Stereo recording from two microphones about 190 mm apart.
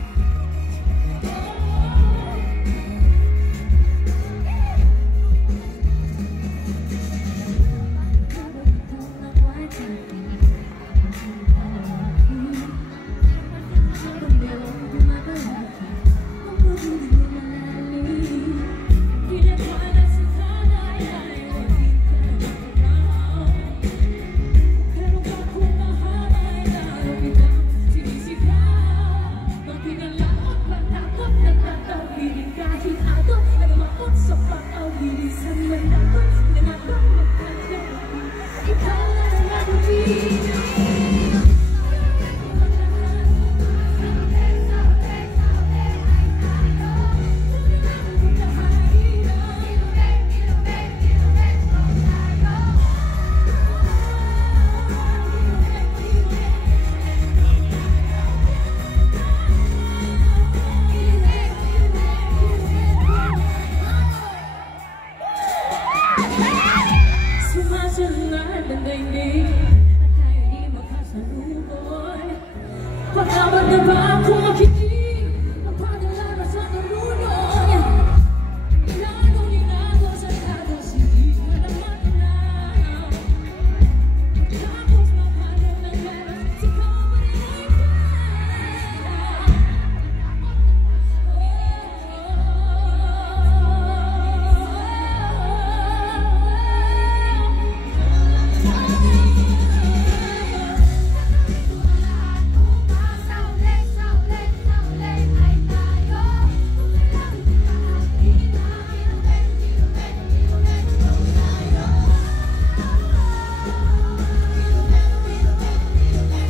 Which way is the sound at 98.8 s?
70° left (ahead or behind).